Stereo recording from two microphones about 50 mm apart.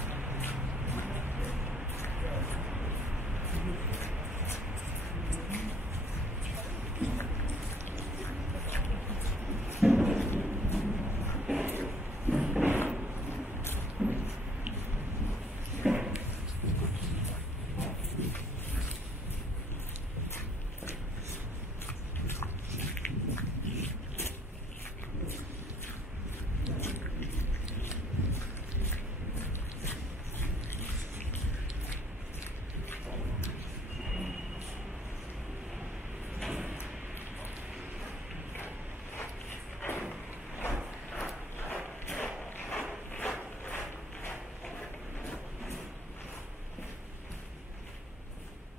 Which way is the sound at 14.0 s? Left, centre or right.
Right.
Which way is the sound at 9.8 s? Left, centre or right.
Centre.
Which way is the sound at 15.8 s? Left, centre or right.
Centre.